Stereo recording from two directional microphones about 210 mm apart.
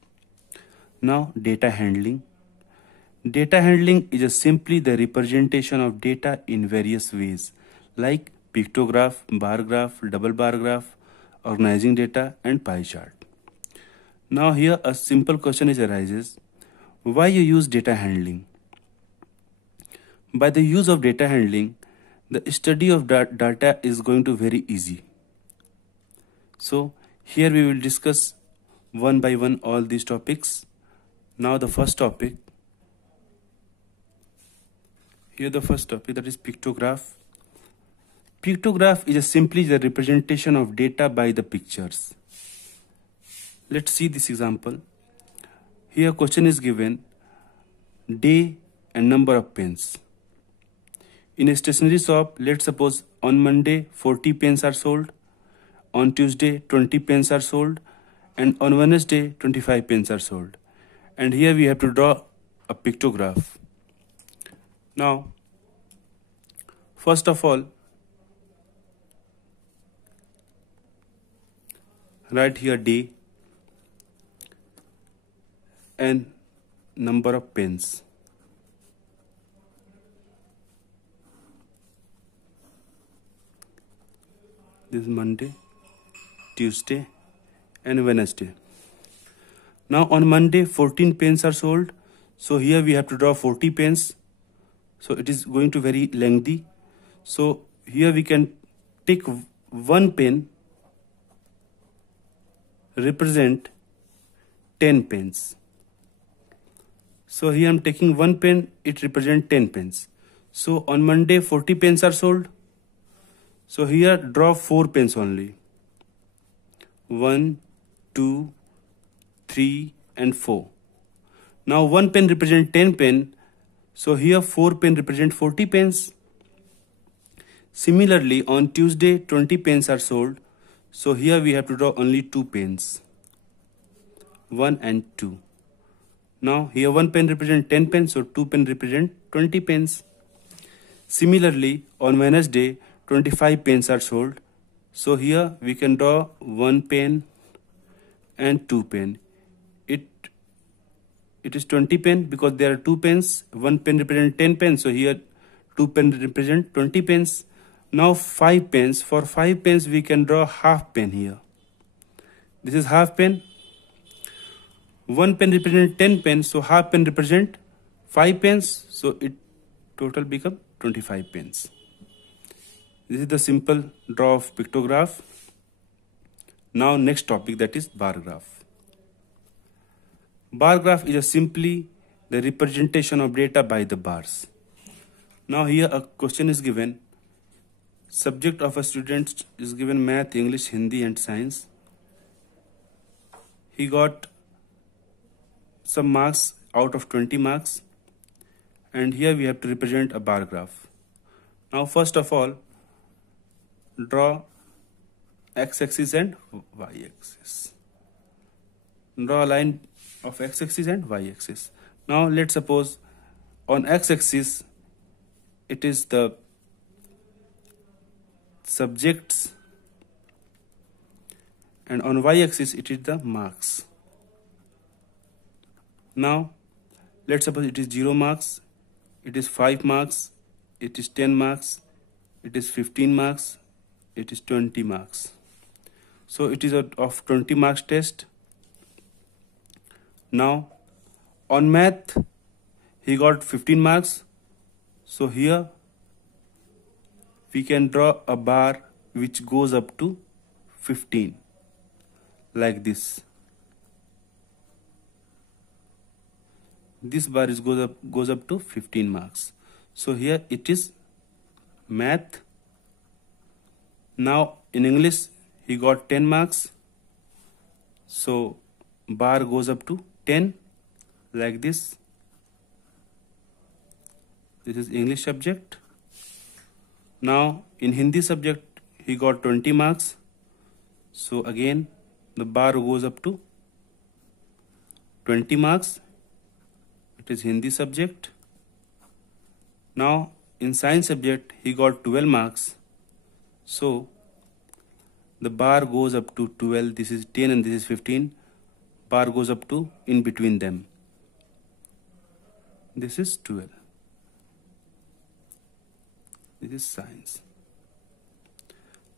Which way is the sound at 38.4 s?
55° left (ahead or behind).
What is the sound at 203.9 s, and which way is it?
Speech, 55° left (ahead or behind).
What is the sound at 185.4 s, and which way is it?
Speech, 50° left (ahead or behind).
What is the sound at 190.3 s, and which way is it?
Speech, 55° left (ahead or behind).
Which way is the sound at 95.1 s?
55° left (ahead or behind).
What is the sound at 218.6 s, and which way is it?
A man's voice, 55° left (ahead or behind).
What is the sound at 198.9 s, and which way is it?
Speech, 55° left (ahead or behind).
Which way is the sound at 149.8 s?
55° left (ahead or behind).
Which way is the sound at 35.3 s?
50° left (ahead or behind).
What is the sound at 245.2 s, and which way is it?
Speech, 50° left (ahead or behind).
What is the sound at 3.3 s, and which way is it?
Speech, 50° left (ahead or behind).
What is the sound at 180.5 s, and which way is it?
Speech, 50° left (ahead or behind).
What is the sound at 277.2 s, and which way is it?
Speech, 55° left (ahead or behind).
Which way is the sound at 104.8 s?
50° left (ahead or behind).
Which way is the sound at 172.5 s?
50° left (ahead or behind).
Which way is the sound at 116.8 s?
50° left (ahead or behind).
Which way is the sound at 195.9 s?
50° left (ahead or behind).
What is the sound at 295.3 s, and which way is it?
Speech, 55° left (ahead or behind).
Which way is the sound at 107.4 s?
50° left (ahead or behind).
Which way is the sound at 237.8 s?
55° left (ahead or behind).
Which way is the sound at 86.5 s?
50° left (ahead or behind).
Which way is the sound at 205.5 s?
50° left (ahead or behind).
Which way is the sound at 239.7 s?
50° left (ahead or behind).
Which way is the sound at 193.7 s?
55° left (ahead or behind).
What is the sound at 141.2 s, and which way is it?
A man's voice, 55° left (ahead or behind).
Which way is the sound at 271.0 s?
50° left (ahead or behind).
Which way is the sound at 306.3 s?
55° left (ahead or behind).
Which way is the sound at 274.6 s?
50° left (ahead or behind).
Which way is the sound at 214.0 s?
55° left (ahead or behind).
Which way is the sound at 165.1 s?
55° left (ahead or behind).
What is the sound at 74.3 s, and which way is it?
Biting, 50° left (ahead or behind).